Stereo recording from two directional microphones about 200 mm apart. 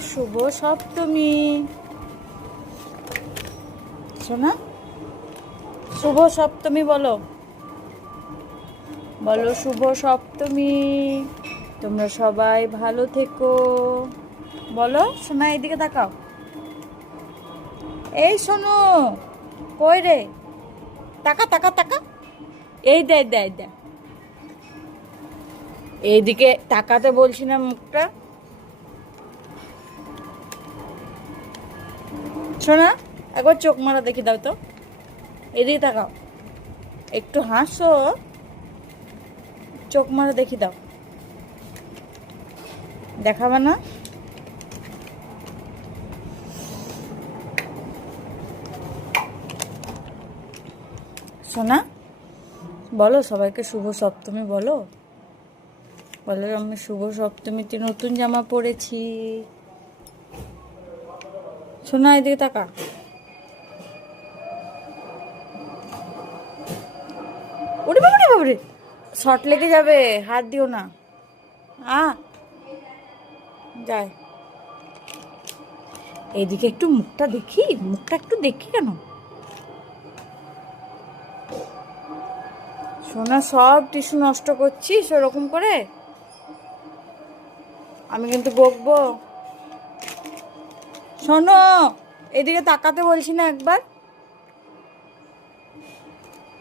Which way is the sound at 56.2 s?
15° right (ahead or behind).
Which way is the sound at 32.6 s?
20° right (ahead or behind).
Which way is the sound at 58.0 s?
20° right (ahead or behind).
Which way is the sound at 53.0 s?
15° right (ahead or behind).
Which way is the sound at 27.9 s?
15° right (ahead or behind).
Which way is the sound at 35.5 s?
25° right (ahead or behind).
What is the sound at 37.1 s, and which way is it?
A woman's voice, 20° right (ahead or behind).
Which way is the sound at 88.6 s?
15° right (ahead or behind).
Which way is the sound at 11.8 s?
20° right (ahead or behind).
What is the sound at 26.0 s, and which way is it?
A woman's voice, 25° right (ahead or behind).